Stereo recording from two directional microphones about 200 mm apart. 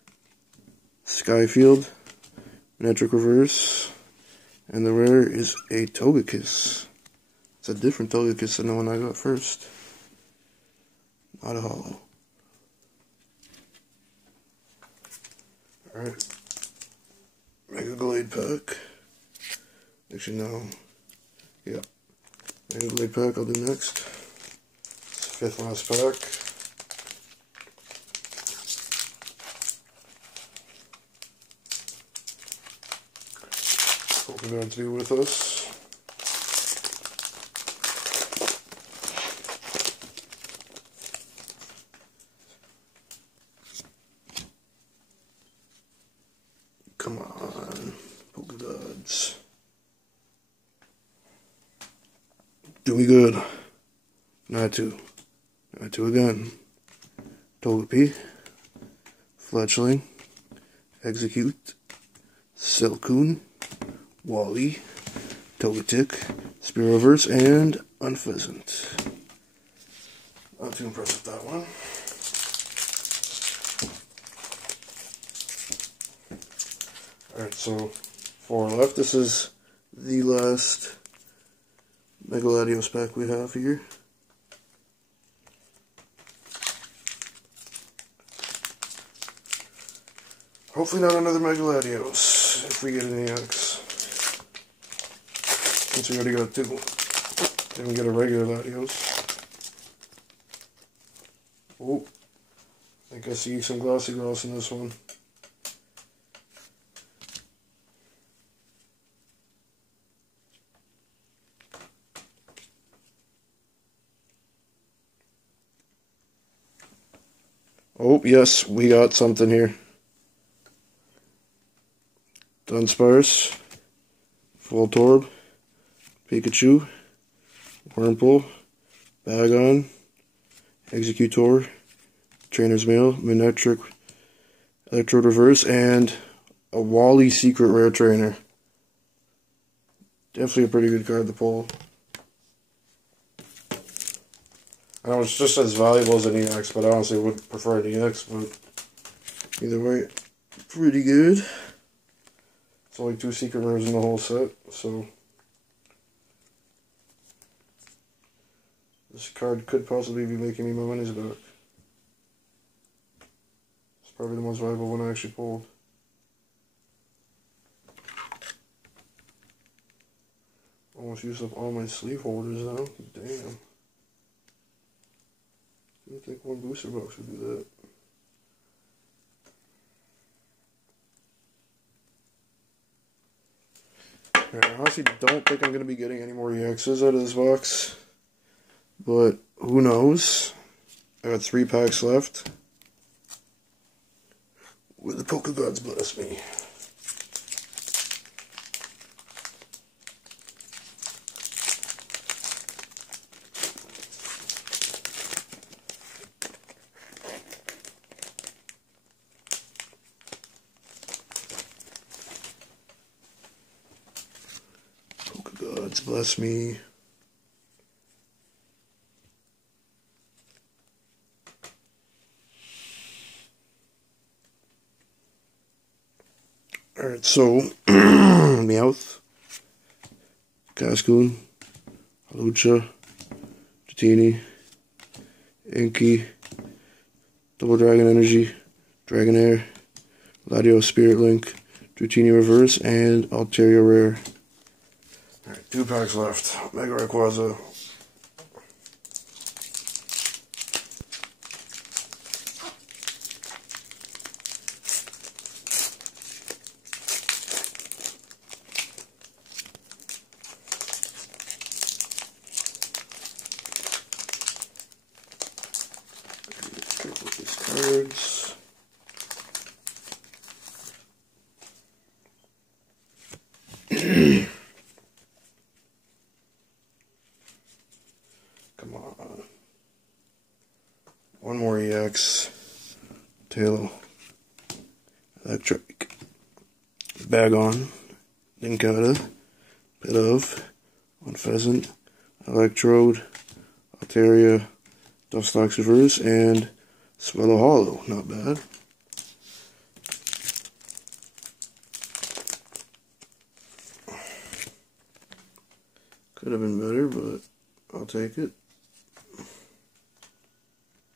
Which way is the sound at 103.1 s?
15° left (ahead or behind).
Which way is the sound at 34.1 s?
10° left (ahead or behind).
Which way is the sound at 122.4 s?
5° left (ahead or behind).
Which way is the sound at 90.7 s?
5° left (ahead or behind).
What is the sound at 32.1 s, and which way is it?
Crumpling, 5° left (ahead or behind).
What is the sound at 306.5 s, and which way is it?
Speech, 10° left (ahead or behind).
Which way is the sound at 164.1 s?
5° left (ahead or behind).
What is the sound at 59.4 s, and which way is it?
Speech, 5° left (ahead or behind).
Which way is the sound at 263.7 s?
5° left (ahead or behind).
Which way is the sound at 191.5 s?
Centre (ahead or behind).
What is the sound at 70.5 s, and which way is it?
Speech, 5° right (ahead or behind).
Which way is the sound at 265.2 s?
20° left (ahead or behind).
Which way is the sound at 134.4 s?
10° left (ahead or behind).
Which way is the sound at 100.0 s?
5° left (ahead or behind).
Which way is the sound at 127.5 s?
Centre (ahead or behind).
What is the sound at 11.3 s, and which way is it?
Speech, 15° left (ahead or behind).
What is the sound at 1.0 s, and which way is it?
Speech, 10° left (ahead or behind).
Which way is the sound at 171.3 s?
5° left (ahead or behind).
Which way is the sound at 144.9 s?
Centre (ahead or behind).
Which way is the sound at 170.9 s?
Centre (ahead or behind).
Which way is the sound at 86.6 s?
5° left (ahead or behind).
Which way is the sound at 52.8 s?
Centre (ahead or behind).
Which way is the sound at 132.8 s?
10° left (ahead or behind).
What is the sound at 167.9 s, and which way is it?
Typing, 35° left (ahead or behind).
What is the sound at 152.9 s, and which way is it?
Speech, centre (ahead or behind).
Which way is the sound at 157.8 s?
5° left (ahead or behind).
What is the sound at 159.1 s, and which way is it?
Speech, 5° left (ahead or behind).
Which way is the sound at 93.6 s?
5° left (ahead or behind).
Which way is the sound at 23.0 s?
15° left (ahead or behind).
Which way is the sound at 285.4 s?
10° left (ahead or behind).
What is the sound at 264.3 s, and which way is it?
Typing, 15° left (ahead or behind).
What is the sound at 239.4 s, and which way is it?
Speech, 5° left (ahead or behind).